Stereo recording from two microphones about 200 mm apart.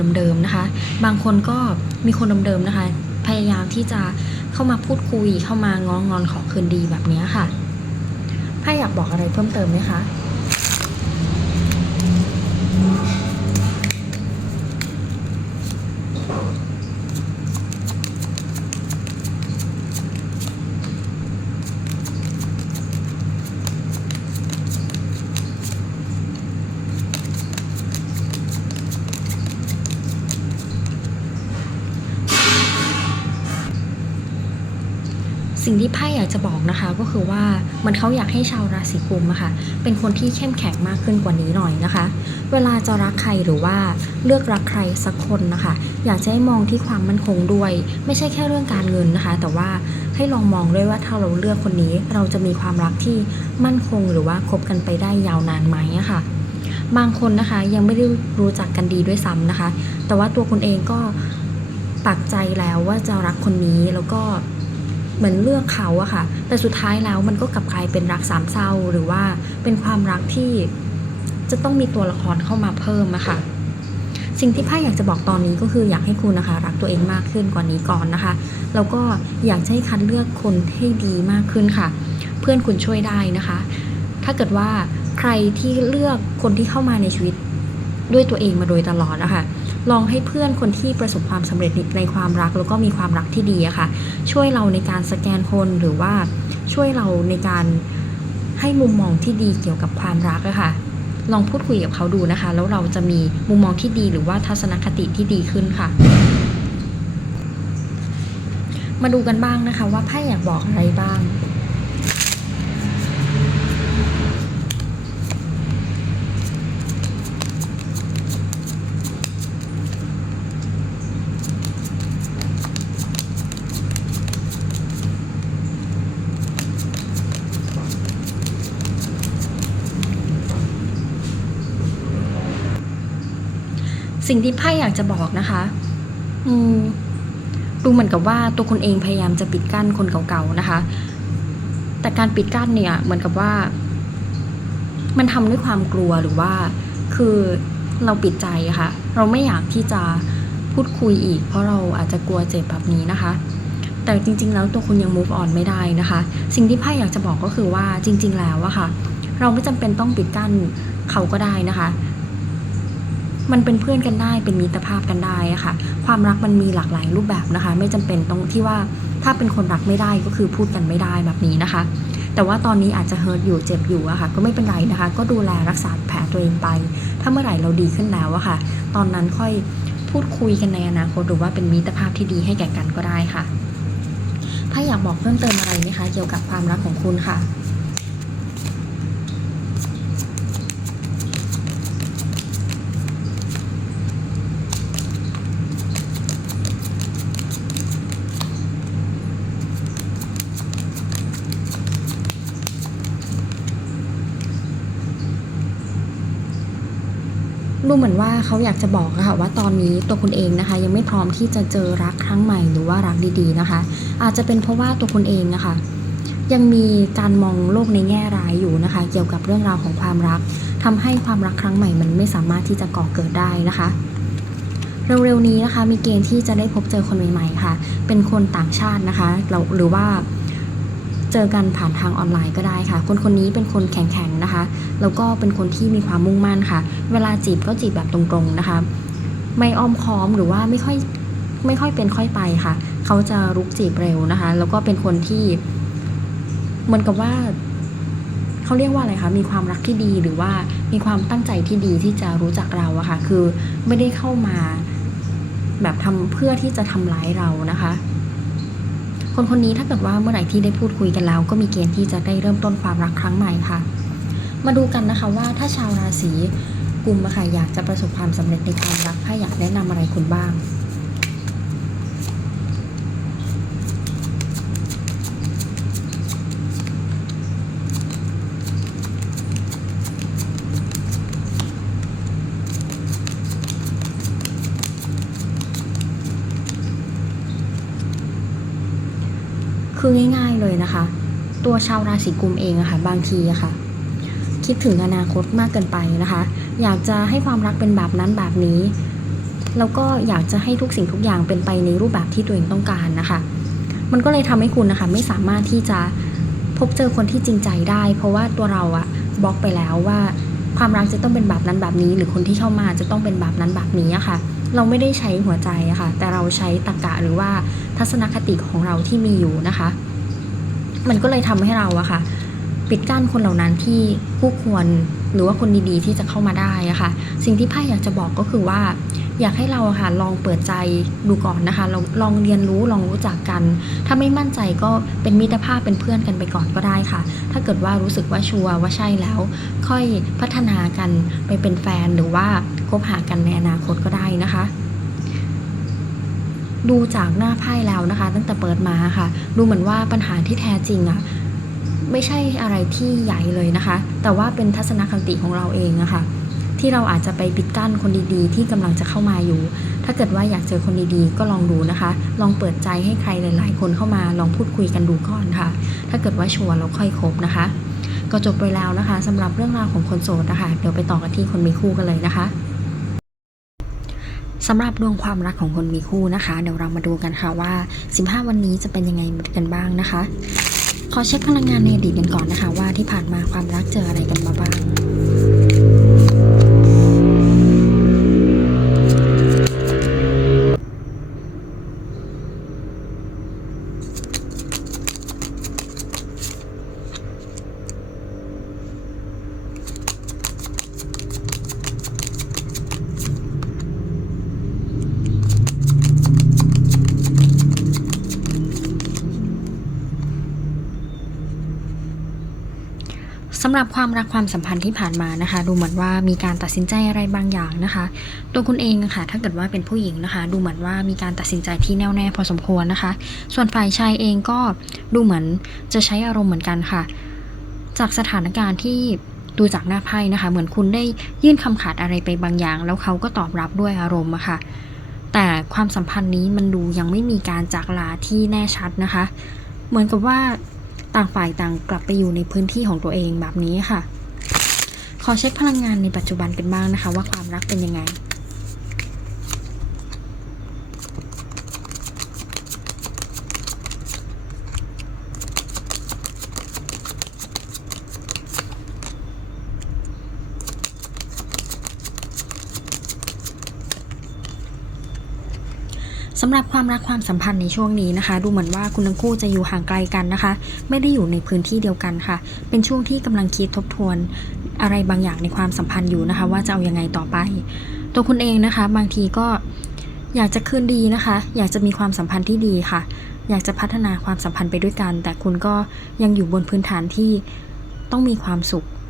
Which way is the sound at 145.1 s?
5° right (ahead or behind).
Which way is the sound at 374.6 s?
5° right (ahead or behind).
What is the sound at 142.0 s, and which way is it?
A woman's voice, 5° right (ahead or behind).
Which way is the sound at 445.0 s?
20° right (ahead or behind).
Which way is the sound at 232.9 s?
15° right (ahead or behind).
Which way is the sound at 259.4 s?
10° right (ahead or behind).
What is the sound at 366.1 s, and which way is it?
A woman's voice, 5° right (ahead or behind).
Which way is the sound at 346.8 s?
10° right (ahead or behind).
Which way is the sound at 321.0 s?
10° right (ahead or behind).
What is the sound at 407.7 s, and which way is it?
Typewriter, 45° right (ahead or behind).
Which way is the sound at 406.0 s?
45° right (ahead or behind).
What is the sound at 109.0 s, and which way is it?
A woman's voice, 5° right (ahead or behind).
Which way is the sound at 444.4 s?
45° right (ahead or behind).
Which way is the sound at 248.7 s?
10° right (ahead or behind).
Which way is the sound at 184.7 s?
20° right (ahead or behind).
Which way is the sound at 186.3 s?
20° right (ahead or behind).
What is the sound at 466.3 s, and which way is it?
A woman's voice, 25° right (ahead or behind).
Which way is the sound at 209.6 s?
20° right (ahead or behind).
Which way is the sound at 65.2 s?
15° right (ahead or behind).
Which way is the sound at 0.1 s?
Centre (ahead or behind).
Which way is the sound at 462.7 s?
45° right (ahead or behind).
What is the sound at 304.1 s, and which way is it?
A woman's voice, 10° right (ahead or behind).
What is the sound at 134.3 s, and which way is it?
A woman's voice, centre (ahead or behind).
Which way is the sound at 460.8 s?
45° right (ahead or behind).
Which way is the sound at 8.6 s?
10° right (ahead or behind).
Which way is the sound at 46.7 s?
10° right (ahead or behind).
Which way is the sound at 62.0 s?
10° right (ahead or behind).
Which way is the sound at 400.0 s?
45° right (ahead or behind).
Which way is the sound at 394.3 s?
45° right (ahead or behind).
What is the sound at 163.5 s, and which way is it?
A woman's voice, 10° right (ahead or behind).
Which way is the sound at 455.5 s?
45° right (ahead or behind).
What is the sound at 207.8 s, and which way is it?
Speech, 15° right (ahead or behind).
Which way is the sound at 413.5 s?
Centre (ahead or behind).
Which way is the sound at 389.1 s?
40° right (ahead or behind).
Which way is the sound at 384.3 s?
50° right (ahead or behind).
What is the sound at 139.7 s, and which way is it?
A woman's voice, 10° right (ahead or behind).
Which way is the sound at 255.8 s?
10° right (ahead or behind).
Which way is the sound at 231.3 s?
15° right (ahead or behind).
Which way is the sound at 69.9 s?
10° right (ahead or behind).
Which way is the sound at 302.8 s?
5° right (ahead or behind).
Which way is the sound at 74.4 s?
10° right (ahead or behind).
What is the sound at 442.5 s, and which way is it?
A woman's voice, 15° right (ahead or behind).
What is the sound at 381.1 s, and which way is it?
Speech, 20° right (ahead or behind).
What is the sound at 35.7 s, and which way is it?
A woman's voice, centre (ahead or behind).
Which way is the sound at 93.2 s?
10° right (ahead or behind).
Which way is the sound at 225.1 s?
15° right (ahead or behind).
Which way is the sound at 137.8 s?
5° right (ahead or behind).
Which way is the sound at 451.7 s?
50° right (ahead or behind).